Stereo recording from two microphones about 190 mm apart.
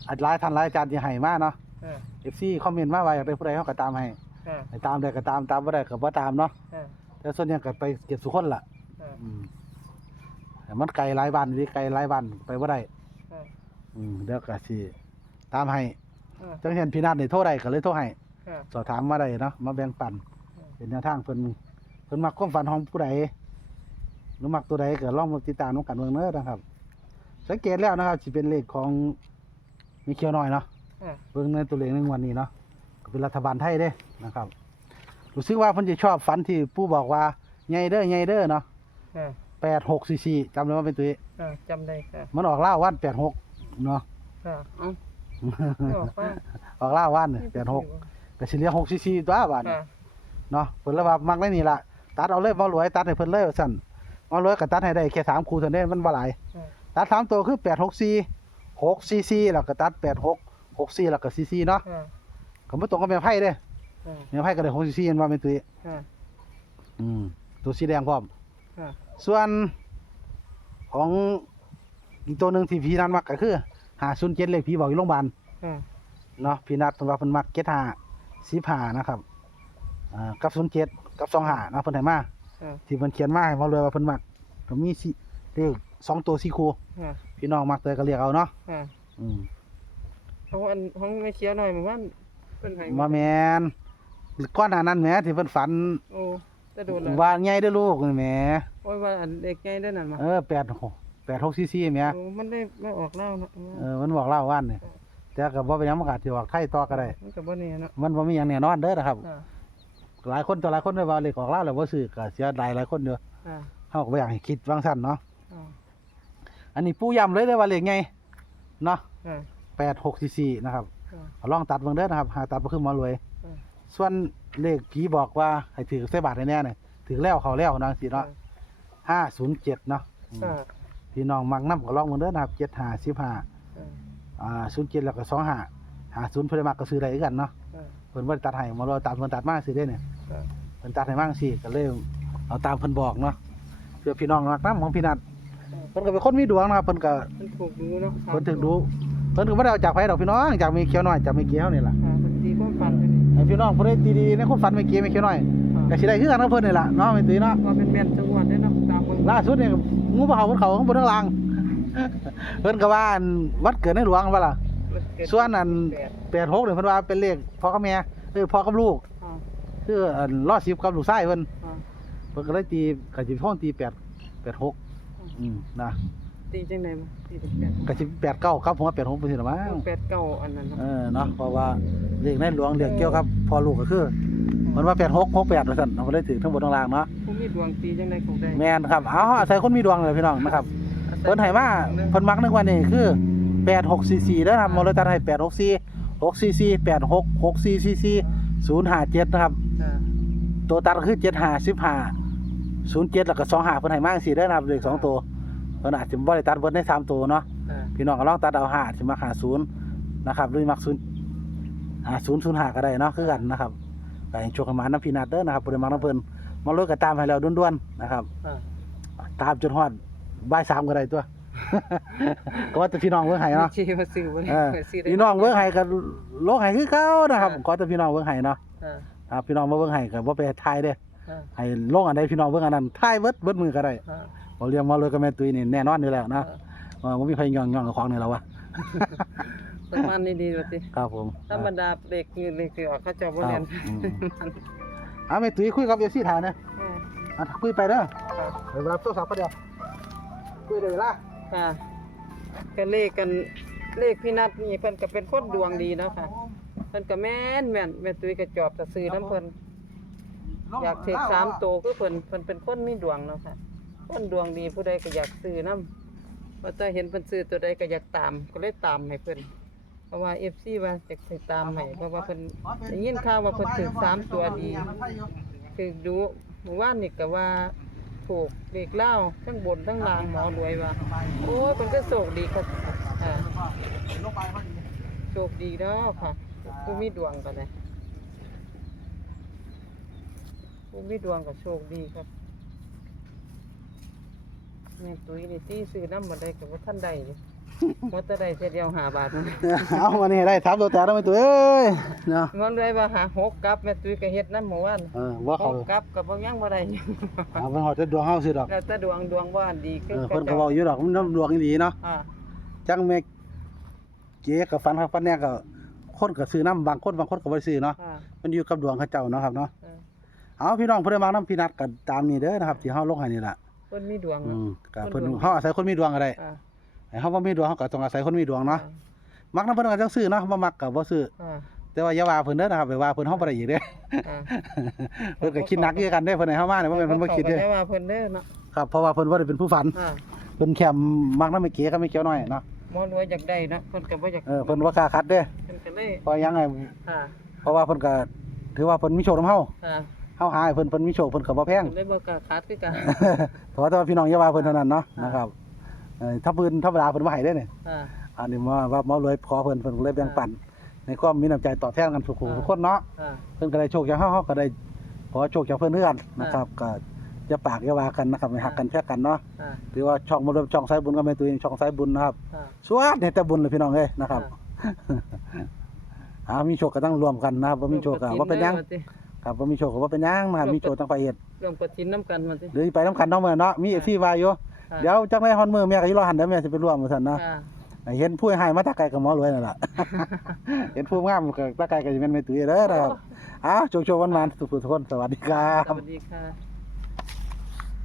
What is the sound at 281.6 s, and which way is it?
Vehicle, 50° right (ahead or behind).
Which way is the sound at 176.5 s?
50° right (ahead or behind).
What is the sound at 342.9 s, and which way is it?
Speech, 55° right (ahead or behind).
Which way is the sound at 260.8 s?
55° right (ahead or behind).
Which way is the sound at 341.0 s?
Centre (ahead or behind).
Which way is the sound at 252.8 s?
45° right (ahead or behind).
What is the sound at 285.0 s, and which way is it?
Speech, 55° right (ahead or behind).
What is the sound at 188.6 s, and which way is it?
Speech, 10° left (ahead or behind).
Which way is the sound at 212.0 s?
10° left (ahead or behind).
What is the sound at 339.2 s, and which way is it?
Speech, 20° right (ahead or behind).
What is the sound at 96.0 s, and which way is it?
Speech, 45° right (ahead or behind).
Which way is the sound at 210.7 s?
10° left (ahead or behind).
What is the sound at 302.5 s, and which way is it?
Speech, 55° right (ahead or behind).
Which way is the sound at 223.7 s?
50° right (ahead or behind).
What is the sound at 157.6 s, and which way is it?
Speech, 50° right (ahead or behind).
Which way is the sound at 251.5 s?
60° right (ahead or behind).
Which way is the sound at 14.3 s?
5° left (ahead or behind).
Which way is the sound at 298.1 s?
55° right (ahead or behind).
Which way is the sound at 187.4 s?
55° right (ahead or behind).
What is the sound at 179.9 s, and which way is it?
Speech, 55° right (ahead or behind).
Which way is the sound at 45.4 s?
5° right (ahead or behind).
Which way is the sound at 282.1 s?
55° right (ahead or behind).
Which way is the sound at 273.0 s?
55° right (ahead or behind).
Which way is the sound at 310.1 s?
Centre (ahead or behind).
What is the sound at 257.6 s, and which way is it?
Speech, 60° right (ahead or behind).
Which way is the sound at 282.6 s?
10° right (ahead or behind).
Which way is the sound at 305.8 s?
45° right (ahead or behind).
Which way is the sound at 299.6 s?
15° left (ahead or behind).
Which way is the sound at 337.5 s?
45° right (ahead or behind).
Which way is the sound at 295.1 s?
55° right (ahead or behind).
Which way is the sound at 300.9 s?
20° right (ahead or behind).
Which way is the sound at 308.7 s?
50° right (ahead or behind).